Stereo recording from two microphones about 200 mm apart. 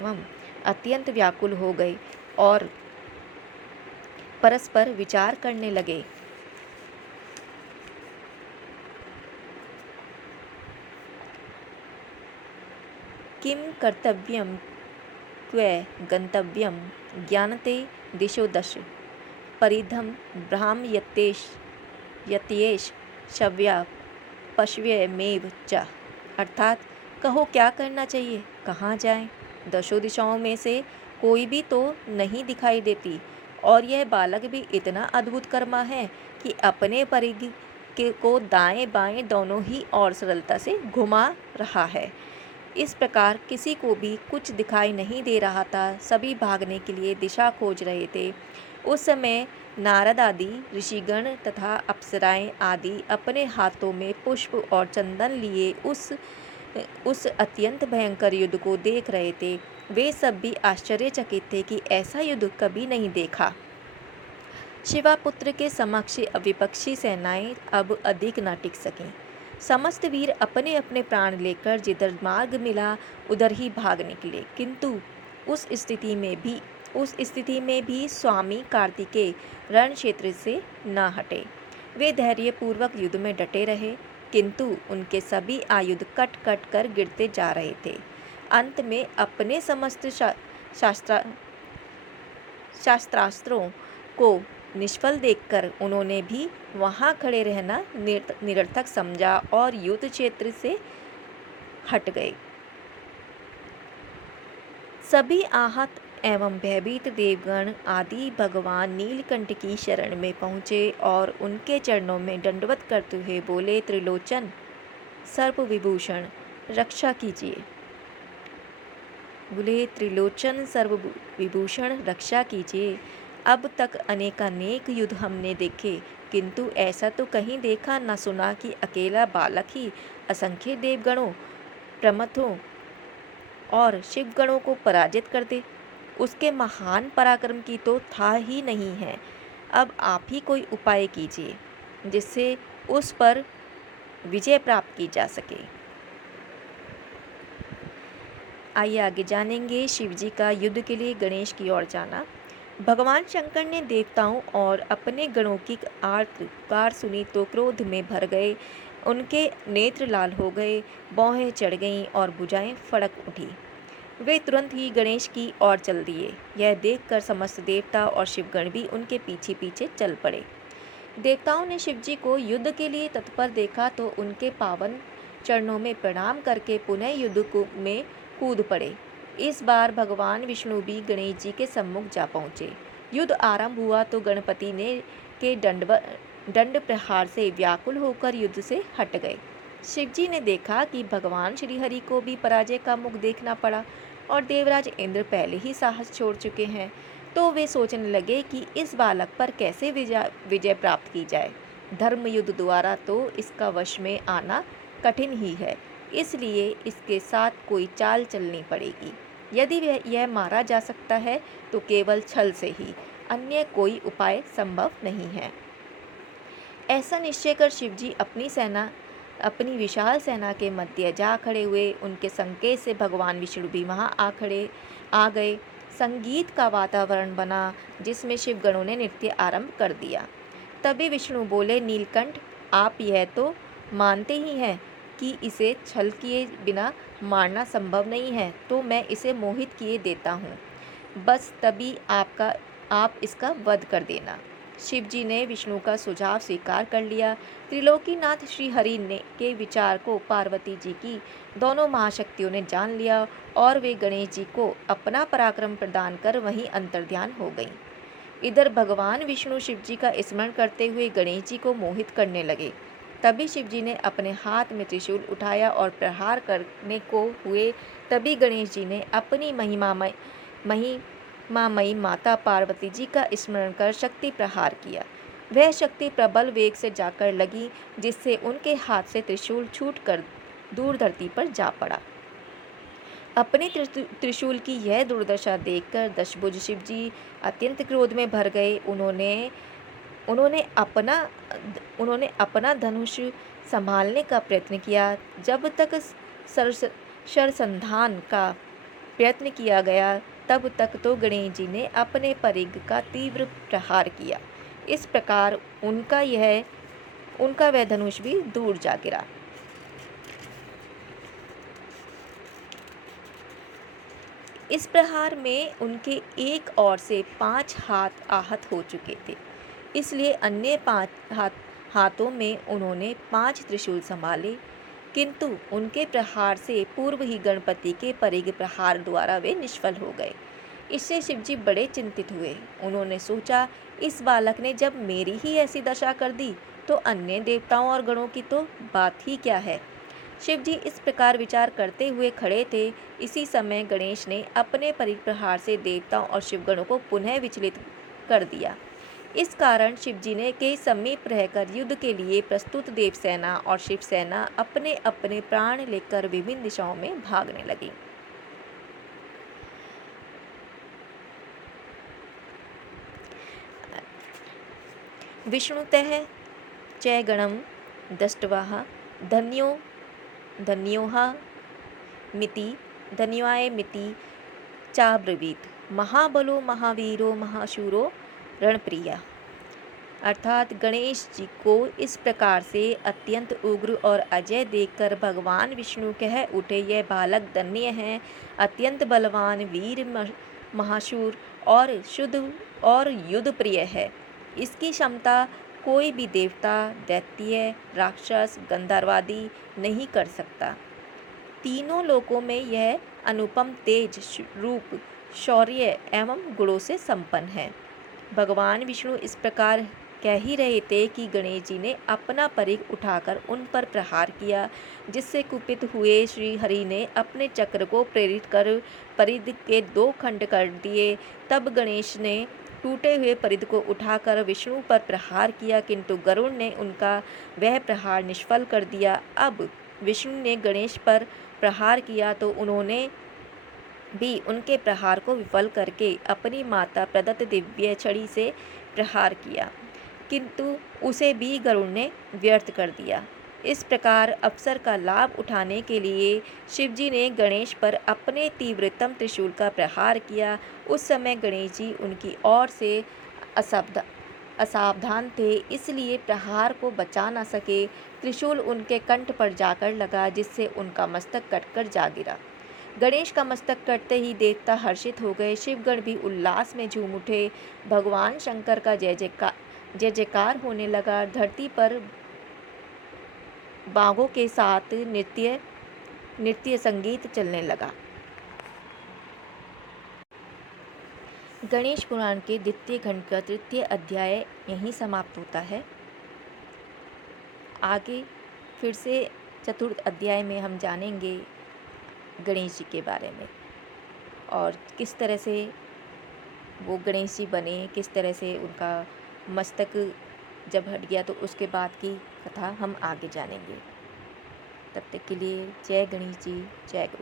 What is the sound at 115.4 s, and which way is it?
Speech, 30° right (ahead or behind).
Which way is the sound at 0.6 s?
35° right (ahead or behind).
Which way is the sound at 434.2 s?
30° right (ahead or behind).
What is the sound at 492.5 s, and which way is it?
Speech, 20° right (ahead or behind).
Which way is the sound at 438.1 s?
30° right (ahead or behind).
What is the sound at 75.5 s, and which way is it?
A woman's voice, 35° right (ahead or behind).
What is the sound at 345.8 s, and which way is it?
A woman's voice, 30° right (ahead or behind).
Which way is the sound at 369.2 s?
35° right (ahead or behind).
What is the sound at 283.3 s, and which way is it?
A woman's voice, 25° right (ahead or behind).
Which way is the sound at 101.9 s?
30° right (ahead or behind).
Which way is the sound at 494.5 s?
25° right (ahead or behind).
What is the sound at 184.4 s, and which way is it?
A woman's voice, 30° right (ahead or behind).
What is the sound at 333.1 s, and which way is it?
A woman's voice, 25° right (ahead or behind).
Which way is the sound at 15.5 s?
30° right (ahead or behind).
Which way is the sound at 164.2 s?
30° right (ahead or behind).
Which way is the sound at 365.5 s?
35° right (ahead or behind).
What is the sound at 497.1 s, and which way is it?
Speech, 20° right (ahead or behind).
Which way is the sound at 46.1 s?
30° right (ahead or behind).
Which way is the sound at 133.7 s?
35° right (ahead or behind).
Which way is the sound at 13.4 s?
25° right (ahead or behind).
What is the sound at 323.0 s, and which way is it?
A woman's voice, 30° right (ahead or behind).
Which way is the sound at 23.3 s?
35° right (ahead or behind).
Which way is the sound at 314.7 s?
30° right (ahead or behind).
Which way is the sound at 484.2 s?
25° right (ahead or behind).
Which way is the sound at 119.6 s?
35° right (ahead or behind).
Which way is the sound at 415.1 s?
35° right (ahead or behind).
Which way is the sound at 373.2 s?
35° right (ahead or behind).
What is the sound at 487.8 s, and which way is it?
Speech, 25° right (ahead or behind).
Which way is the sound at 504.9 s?
20° right (ahead or behind).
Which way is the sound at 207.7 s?
30° right (ahead or behind).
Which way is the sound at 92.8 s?
30° right (ahead or behind).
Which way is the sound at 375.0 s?
35° right (ahead or behind).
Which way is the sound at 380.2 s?
30° right (ahead or behind).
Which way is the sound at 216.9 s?
25° right (ahead or behind).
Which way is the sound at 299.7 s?
25° right (ahead or behind).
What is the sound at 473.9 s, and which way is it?
Speech, 30° right (ahead or behind).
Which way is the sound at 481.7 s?
25° right (ahead or behind).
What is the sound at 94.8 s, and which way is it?
Speech, 35° right (ahead or behind).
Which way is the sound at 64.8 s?
30° right (ahead or behind).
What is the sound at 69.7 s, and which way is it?
A woman's voice, 30° right (ahead or behind).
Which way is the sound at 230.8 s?
25° right (ahead or behind).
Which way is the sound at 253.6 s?
25° right (ahead or behind).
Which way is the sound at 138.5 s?
30° right (ahead or behind).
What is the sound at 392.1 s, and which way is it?
A woman's voice, 35° right (ahead or behind).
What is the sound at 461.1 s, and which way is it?
Speech, 25° right (ahead or behind).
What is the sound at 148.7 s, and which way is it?
A woman's voice, 25° right (ahead or behind).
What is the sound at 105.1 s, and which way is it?
Speech, 30° right (ahead or behind).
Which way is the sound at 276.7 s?
20° right (ahead or behind).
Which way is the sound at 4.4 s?
35° right (ahead or behind).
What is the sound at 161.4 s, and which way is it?
Speech, 30° right (ahead or behind).